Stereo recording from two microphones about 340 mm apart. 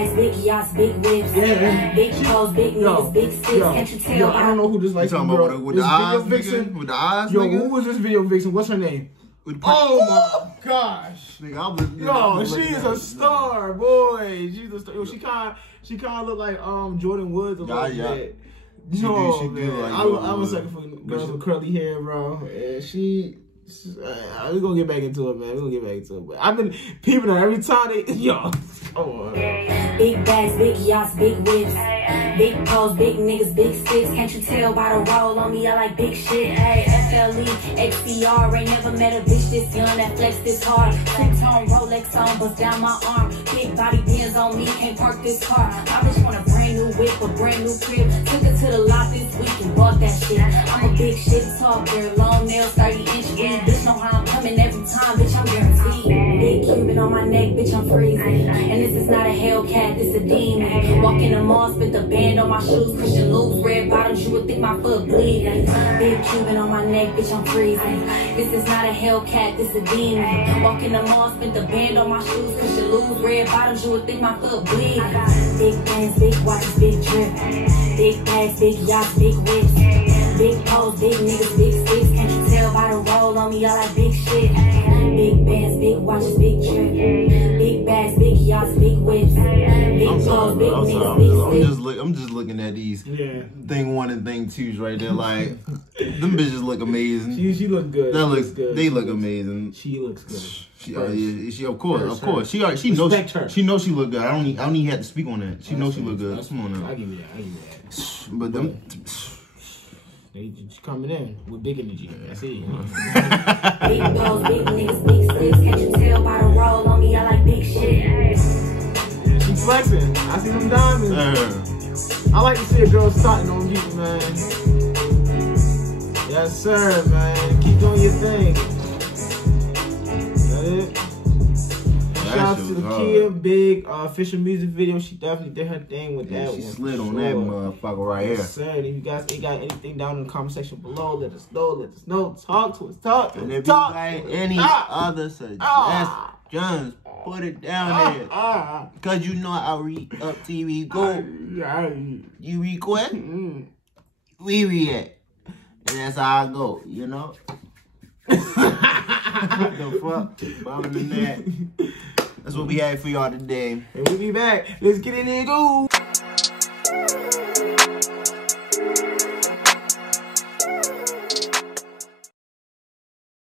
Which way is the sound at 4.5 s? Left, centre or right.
Centre.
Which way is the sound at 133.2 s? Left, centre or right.
Centre.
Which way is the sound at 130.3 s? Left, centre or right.
Centre.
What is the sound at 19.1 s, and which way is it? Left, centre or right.
Speech, centre.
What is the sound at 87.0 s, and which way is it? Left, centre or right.
Music, right.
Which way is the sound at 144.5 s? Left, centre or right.
Centre.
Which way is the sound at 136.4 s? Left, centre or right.
Centre.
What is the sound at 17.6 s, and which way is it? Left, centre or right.
Speech, centre.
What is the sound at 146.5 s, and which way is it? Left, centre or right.
Speech, centre.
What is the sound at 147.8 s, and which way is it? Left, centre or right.
Speech, centre.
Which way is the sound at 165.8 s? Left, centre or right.
Centre.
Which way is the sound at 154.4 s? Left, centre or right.
Centre.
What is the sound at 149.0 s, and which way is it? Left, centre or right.
Speech, centre.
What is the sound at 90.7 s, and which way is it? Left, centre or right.
Music, centre.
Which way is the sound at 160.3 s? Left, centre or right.
Centre.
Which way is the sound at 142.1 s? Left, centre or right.
Centre.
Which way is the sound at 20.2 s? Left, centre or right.
Centre.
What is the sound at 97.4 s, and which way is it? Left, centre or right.
Speech, centre.